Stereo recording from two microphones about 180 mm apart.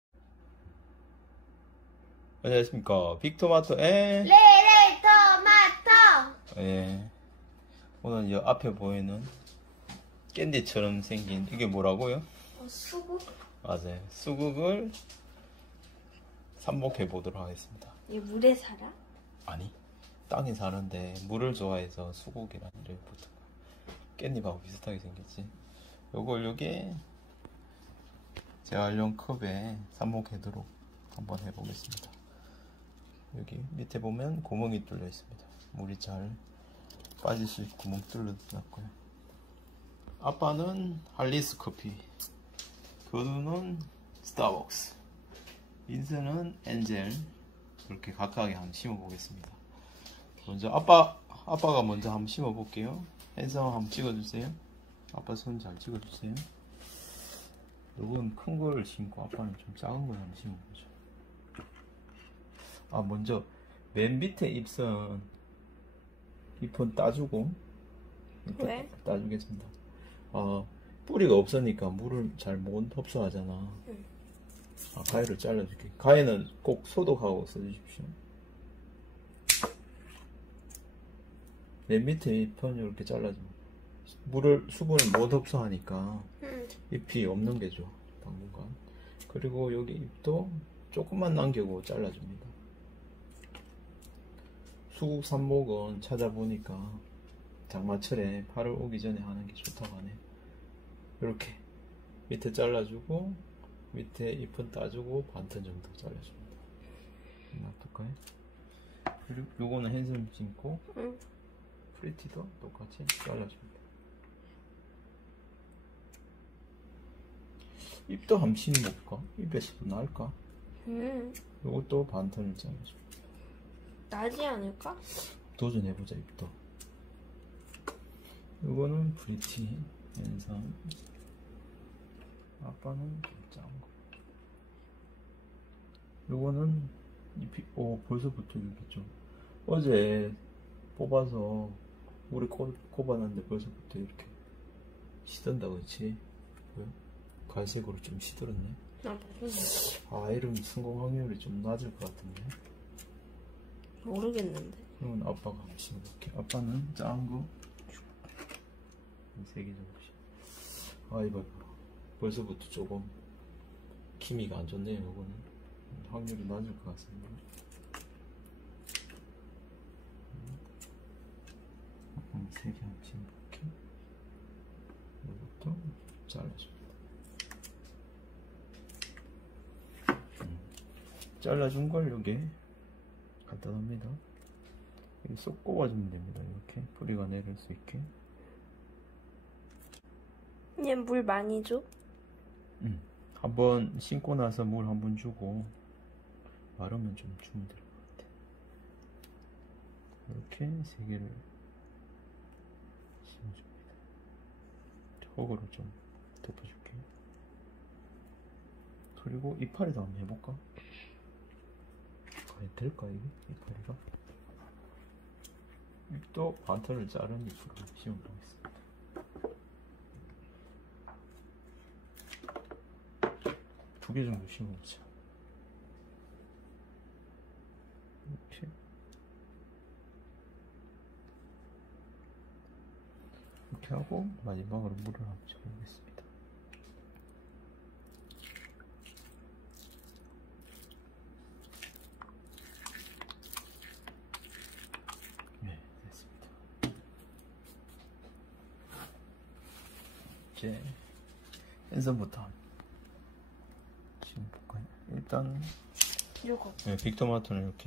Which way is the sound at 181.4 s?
20° right (ahead or behind).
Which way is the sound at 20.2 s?
5° left (ahead or behind).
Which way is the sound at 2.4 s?
10° left (ahead or behind).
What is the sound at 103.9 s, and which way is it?
Speech, 30° right (ahead or behind).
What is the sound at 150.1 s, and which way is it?
Speech, 25° right (ahead or behind).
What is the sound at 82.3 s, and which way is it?
Speech, 20° right (ahead or behind).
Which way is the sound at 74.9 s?
30° right (ahead or behind).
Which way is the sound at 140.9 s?
20° right (ahead or behind).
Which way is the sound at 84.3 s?
20° right (ahead or behind).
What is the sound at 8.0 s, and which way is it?
Speech, 5° left (ahead or behind).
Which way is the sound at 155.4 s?
20° right (ahead or behind).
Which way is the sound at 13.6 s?
10° left (ahead or behind).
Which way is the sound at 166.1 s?
20° right (ahead or behind).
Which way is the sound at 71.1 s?
25° right (ahead or behind).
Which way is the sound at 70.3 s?
30° right (ahead or behind).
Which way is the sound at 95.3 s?
25° right (ahead or behind).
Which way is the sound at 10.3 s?
5° left (ahead or behind).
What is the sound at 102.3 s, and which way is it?
Speech, 30° right (ahead or behind).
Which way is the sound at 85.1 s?
10° right (ahead or behind).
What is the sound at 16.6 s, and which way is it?
Speech, 5° left (ahead or behind).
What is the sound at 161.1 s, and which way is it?
A man's voice, 20° right (ahead or behind).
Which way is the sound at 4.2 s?
45° right (ahead or behind).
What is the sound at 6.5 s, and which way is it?
Speech, 5° left (ahead or behind).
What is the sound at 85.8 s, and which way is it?
Speech, 15° right (ahead or behind).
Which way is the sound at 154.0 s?
Centre (ahead or behind).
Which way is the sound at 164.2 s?
30° right (ahead or behind).